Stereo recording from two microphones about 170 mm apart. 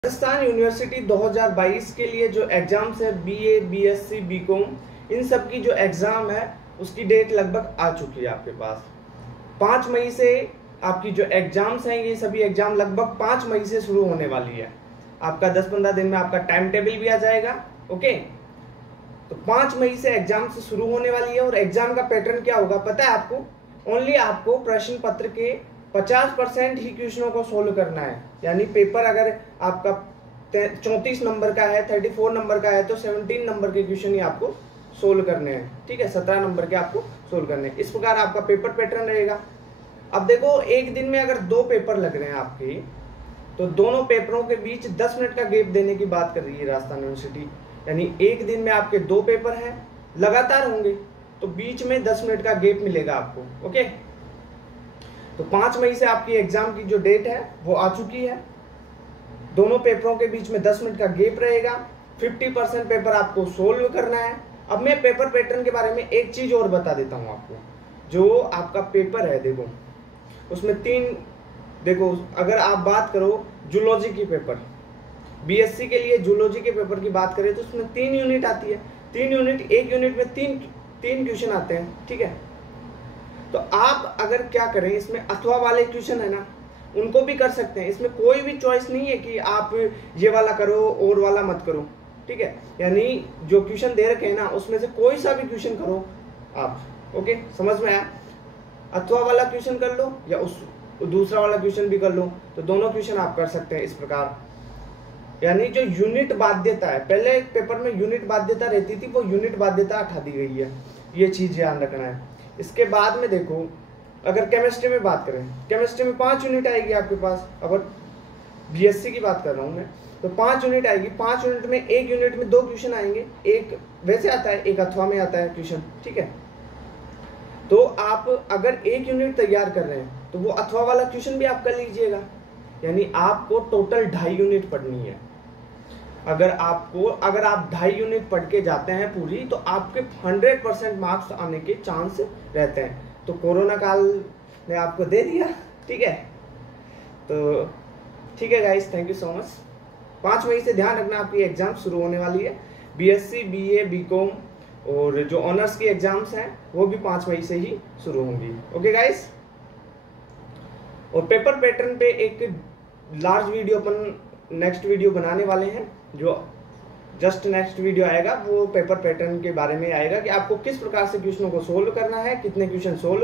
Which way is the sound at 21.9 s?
40° left (ahead or behind).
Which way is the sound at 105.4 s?
40° left (ahead or behind).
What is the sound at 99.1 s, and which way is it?
Speech, 40° left (ahead or behind).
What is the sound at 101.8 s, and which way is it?
Speech, 40° left (ahead or behind).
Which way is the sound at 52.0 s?
40° left (ahead or behind).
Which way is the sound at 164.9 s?
35° left (ahead or behind).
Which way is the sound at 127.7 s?
40° left (ahead or behind).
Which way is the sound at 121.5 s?
40° left (ahead or behind).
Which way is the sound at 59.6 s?
40° left (ahead or behind).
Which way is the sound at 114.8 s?
40° left (ahead or behind).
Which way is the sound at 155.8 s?
40° left (ahead or behind).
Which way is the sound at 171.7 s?
40° left (ahead or behind).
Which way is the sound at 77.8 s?
40° left (ahead or behind).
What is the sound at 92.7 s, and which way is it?
Speech, 40° left (ahead or behind).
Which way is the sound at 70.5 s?
40° left (ahead or behind).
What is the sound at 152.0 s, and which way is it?
A man's voice, 40° left (ahead or behind).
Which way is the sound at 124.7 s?
40° left (ahead or behind).